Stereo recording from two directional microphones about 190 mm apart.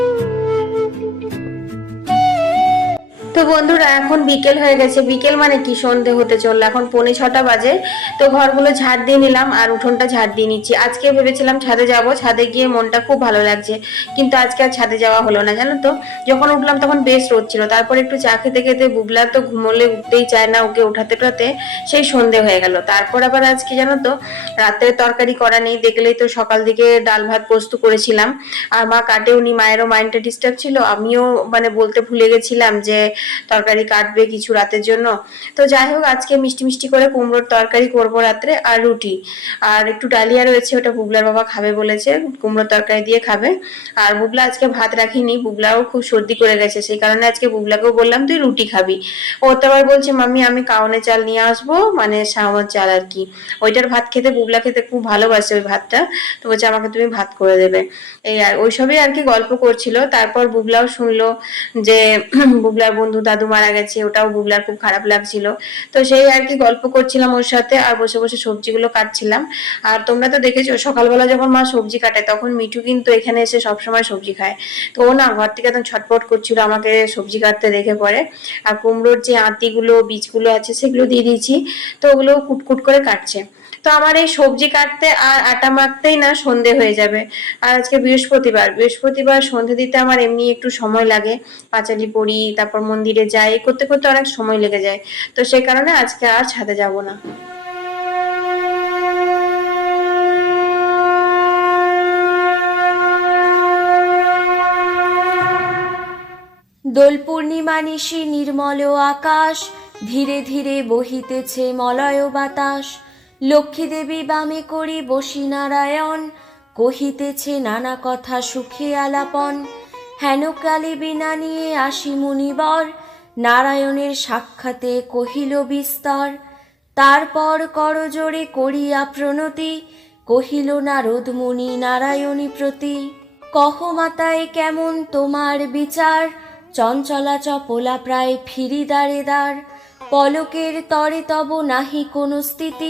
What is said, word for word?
তো বন্ধুরা এখন বিকেল হয়ে গেছে, বিকেল মানে কি সন্ধে হতে চললো, এখন পৌনে ছটা বাজে। তো ঘরগুলো ঝাড় দিয়ে নিলাম আর উঠোনটা ঝাড় দিয়ে নিচ্ছি। আজকে ভেবেছিলাম ছাদে যাব, ছাদে গিয়ে মনটা খুব ভালো লাগছে, কিন্তু আজকে আর ছাদে যাওয়া হলো না জানো তো। যখন উঠলাম তখন বেশ রোদ ছিল, তারপর একটু চা খেতে খেতে বুবলা তো ঘুমোলে উঠতেই চায় না, ওকে উঠাতে উঠাতে সেই সন্ধে হয়ে গেল। তারপর আবার আজকে জানো তো রাতের তরকারি করা নেই, দেখলেই তো সকাল দিকে ডাল ভাত পোস্ত করেছিলাম আর মা কাটেও নি, মায়েরও মাইন্ডটা ডিস্টার্ব ছিল, আমিও মানে বলতে ভুলে গেছিলাম যে তরকারি কাটবে কিছু রাতের জন্য। তো যাই হোক আজকে মিষ্টি মিষ্টি করে কুমড়োর তরকারি করবো রাত্রে, আর রুটি আর একটু ডালিয়া রয়েছে, ওটা বুবলার বাবা খাবে বলেছে, কুমড়োর তরকারি দিয়ে খাবে। আর বুবলা আজকে ভাত রাখিনি, বুবলাও খুব সর্দি করে গেছে, সেই কারণে আজকে বুবলাকেও বললাম তুই রুটি খাবি। ও তো আবার বলছে মাম্মি আমি কাউনে চাল নিয়ে আসবো, মানে শাওয়ার চাল আর কি, ওইটার ভাত খেতে বুবলা খেতে খুব ভালোবাসে ওই ভাতটা, তো বলছে আমাকে তুমি ভাত করে দেবে। এই আর ওইসবই আর কি গল্প করছিল। তারপর বুবলাও শুনলো যে বুবলার বন্ধু দাদু মারা গেছে, ওটাও বুবলার খুব খারাপ লাগছিল, তো সেই আর কি গল্প করছিলাম ওর সাথে আর বসে বসে সবজিগুলো কাটছিলাম। আর তোমরা তো দেখেছো সকালবেলা যখন মা সবজি কাটে তখন মিঠু কিন্তু এখানে এসে সবসময় সবজি খায়, তো ও না ঘর থেকে একদম ছটপট করছিল আমাকে সবজি কাটতে দেখে পরে। আর কুমড়োর যে আঁতিগুলো বীজগুলো আছে সেগুলো দিয়ে দিয়েছি, তো ওগুলো কুটকুট করে কাটছে। তো আমার এই সবজি কাটতে আর আটা মাখতেই না সন্ধে হয়ে যাবে। আর আজকে বৃহস্পতিবার, বৃহস্পতিবার সন্ধে দিতে আমার এমনি একটু সময় লাগে, পাঁচালি পড়ি তারপর মন্দিরে যাই, করতে করতে অনেক সময় লেগে যায়, তো সেই কারণে আজকে আর ছাদে যাব না। দোল পূর্ণিমা নিশি নির্মল আকাশ, ধীরে ধীরে বহিতেছে মলয় বাতাস, লক্ষ্মী দেবী বামে করি বসি নারায়ণ, কহিতেছে নানা কথা সুখে আলাপন, হেন কালী বিনা নিয়ে আসি মুনিবর, নারায়ণের সাক্ষাতে কহিল বিস্তর, তারপর করজোড়ে করিয়া প্রণতি, কহিল নারদ মুনি নারায়ণী প্রতি, কহ মাতায় কেমন তোমার বিচার, চঞ্চলা চপলা প্রায় ফিরি দাঁড়ে দাঁড়, পলকের তরে তব নাহি কোনো স্থিতি,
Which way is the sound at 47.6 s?
20° left (ahead or behind).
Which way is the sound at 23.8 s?
20° left (ahead or behind).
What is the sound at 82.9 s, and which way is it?
A woman's voice, 20° left (ahead or behind).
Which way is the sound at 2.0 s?
Centre (ahead or behind).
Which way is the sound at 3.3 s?
20° left (ahead or behind).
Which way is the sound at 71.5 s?
20° left (ahead or behind).